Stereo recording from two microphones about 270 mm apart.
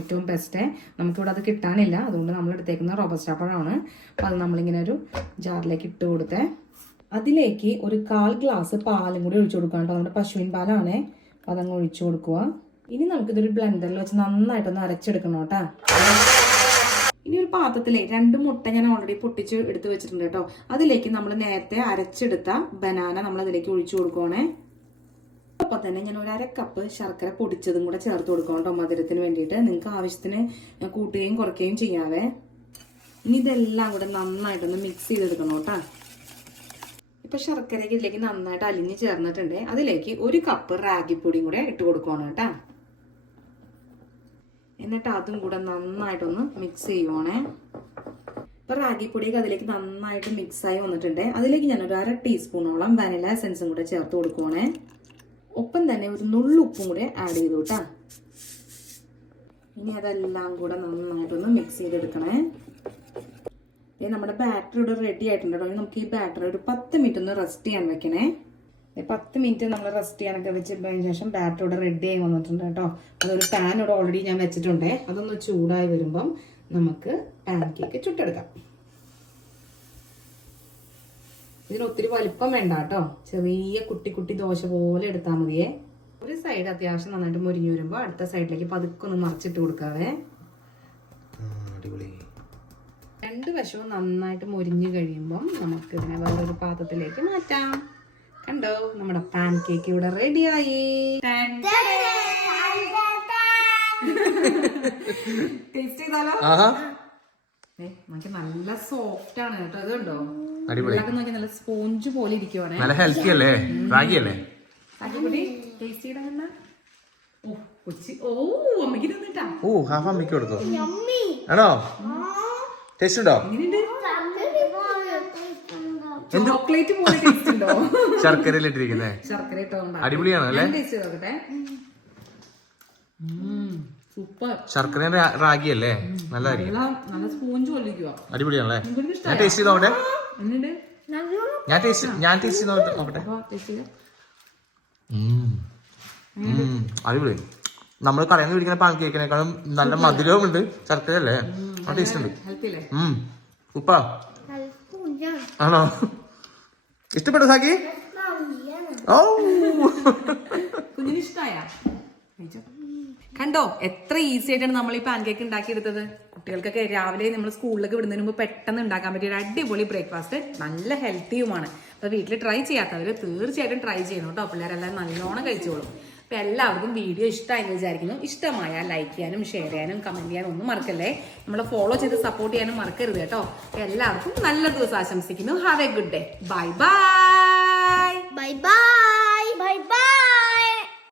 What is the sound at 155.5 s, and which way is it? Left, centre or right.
Speech, centre.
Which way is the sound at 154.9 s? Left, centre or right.
Centre.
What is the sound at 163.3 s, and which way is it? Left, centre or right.
A woman's voice, centre.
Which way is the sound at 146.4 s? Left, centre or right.
Centre.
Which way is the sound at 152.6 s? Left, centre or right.
Centre.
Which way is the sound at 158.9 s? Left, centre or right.
Centre.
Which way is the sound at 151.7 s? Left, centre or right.
Centre.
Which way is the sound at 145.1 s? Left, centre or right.
Right.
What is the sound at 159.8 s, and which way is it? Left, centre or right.
Speech, centre.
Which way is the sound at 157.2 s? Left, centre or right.
Centre.